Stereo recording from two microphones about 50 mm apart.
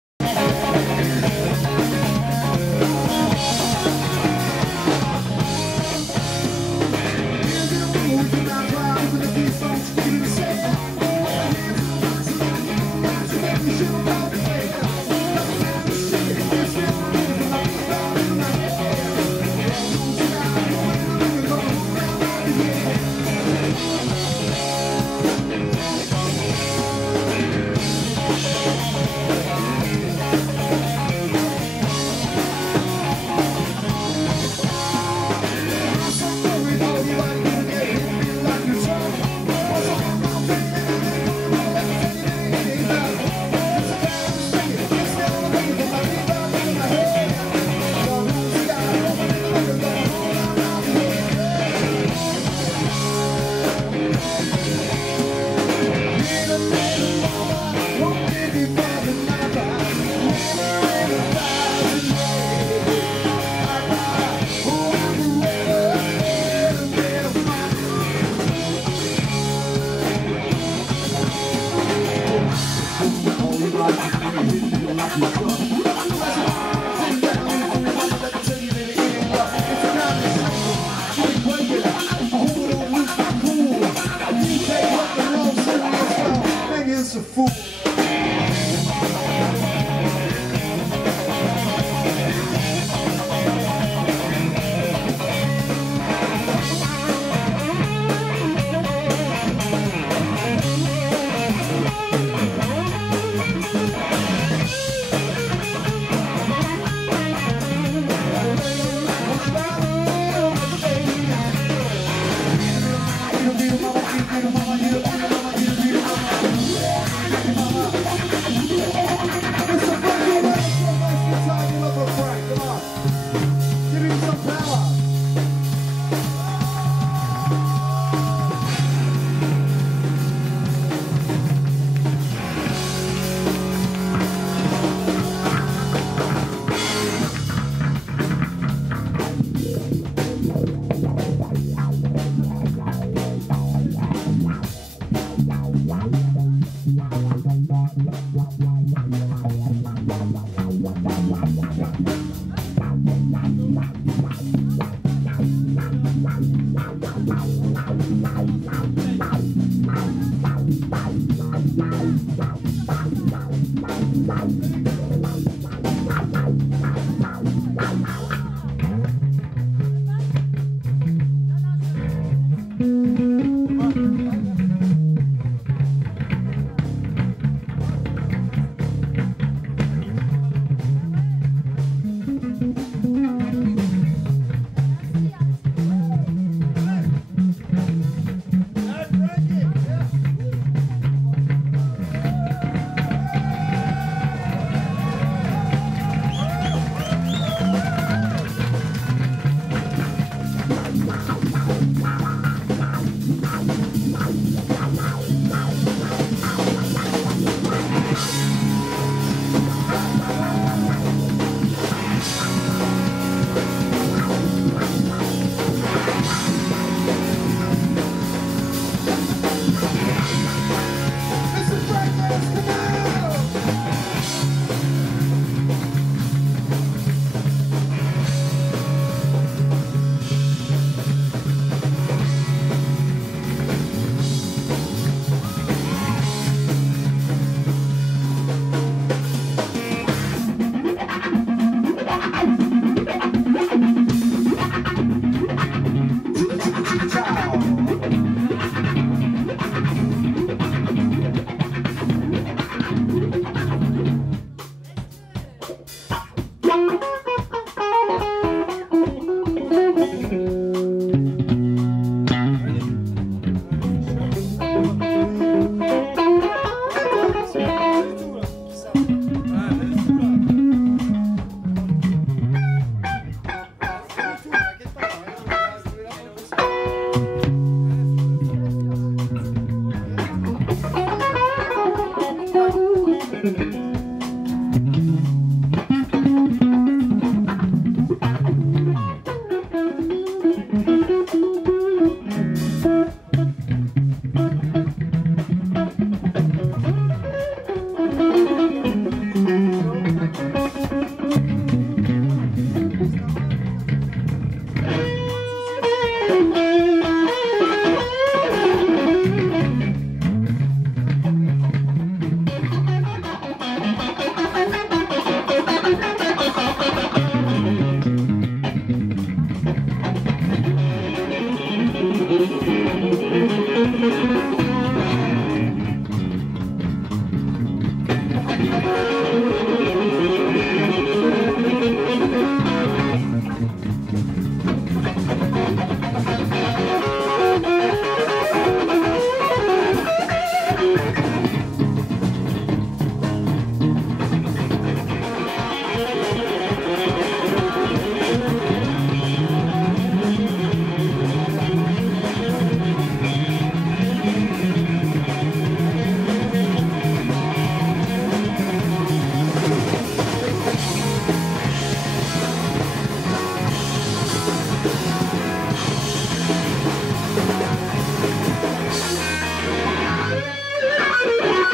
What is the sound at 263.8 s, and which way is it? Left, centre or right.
Music, centre.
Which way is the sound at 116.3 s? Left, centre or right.
Centre.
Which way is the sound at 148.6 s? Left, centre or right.
Centre.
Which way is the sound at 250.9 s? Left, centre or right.
Centre.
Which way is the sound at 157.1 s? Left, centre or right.
Centre.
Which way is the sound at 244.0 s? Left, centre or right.
Centre.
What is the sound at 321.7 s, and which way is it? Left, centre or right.
Music, centre.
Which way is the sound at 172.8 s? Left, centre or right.
Centre.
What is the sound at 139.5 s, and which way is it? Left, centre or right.
Music, centre.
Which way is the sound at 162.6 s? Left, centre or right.
Centre.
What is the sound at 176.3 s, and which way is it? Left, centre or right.
Music, centre.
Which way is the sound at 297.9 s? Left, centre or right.
Centre.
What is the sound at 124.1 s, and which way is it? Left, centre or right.
Music, centre.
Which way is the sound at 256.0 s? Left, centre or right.
Centre.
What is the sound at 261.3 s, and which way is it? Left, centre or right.
Music, right.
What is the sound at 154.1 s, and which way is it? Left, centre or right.
Music, centre.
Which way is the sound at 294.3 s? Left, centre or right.
Centre.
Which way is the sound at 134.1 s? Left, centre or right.
Centre.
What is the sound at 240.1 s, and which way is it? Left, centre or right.
Music, centre.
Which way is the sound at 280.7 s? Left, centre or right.
Centre.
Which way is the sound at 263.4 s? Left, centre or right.
Right.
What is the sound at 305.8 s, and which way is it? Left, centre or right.
Music, centre.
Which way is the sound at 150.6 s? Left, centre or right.
Centre.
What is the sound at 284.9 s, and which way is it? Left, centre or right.
Music, centre.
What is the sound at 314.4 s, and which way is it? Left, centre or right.
Music, centre.